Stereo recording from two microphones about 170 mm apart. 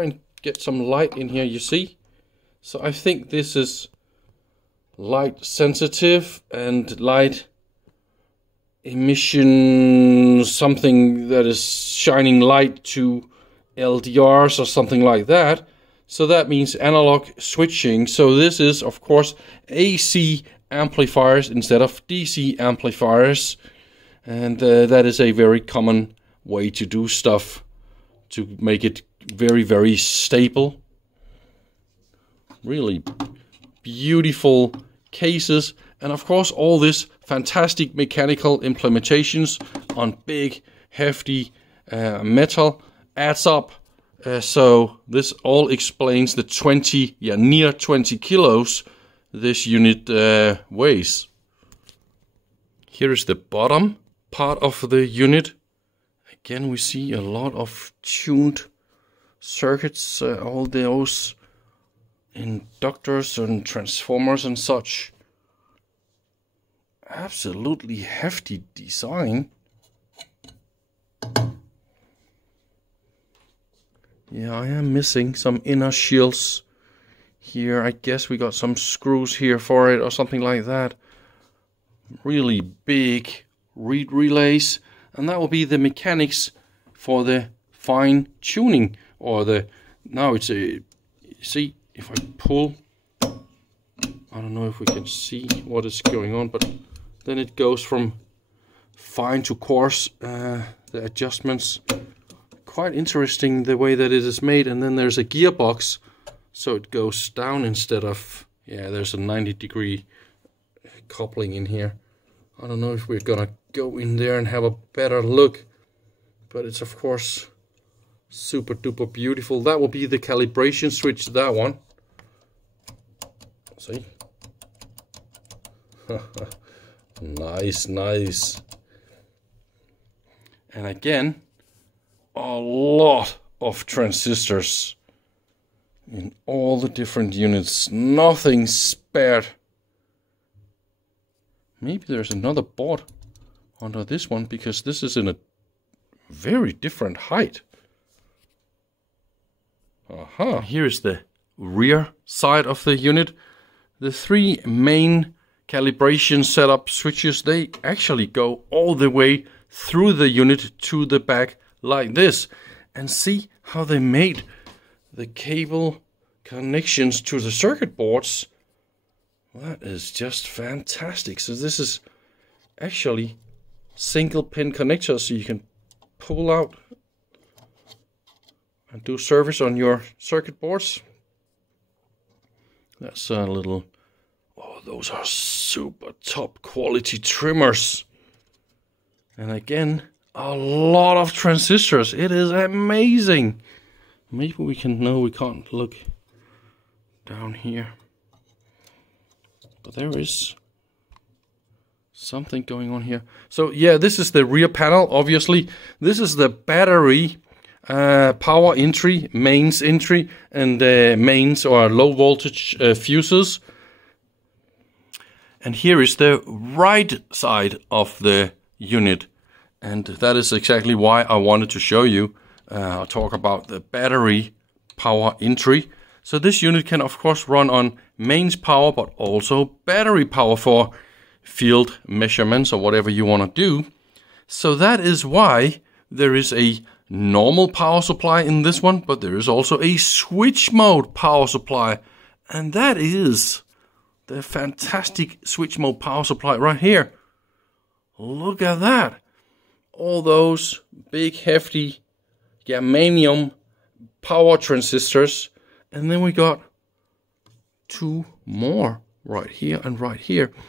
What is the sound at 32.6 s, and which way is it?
Speech, centre (ahead or behind).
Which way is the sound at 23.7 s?
Centre (ahead or behind).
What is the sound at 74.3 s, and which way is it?
Speech, 15° left (ahead or behind).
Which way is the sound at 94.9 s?
5° left (ahead or behind).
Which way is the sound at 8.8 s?
Centre (ahead or behind).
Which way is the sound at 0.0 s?
Centre (ahead or behind).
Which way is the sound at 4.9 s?
5° right (ahead or behind).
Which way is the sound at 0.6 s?
Centre (ahead or behind).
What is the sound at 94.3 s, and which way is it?
Speech, 5° left (ahead or behind).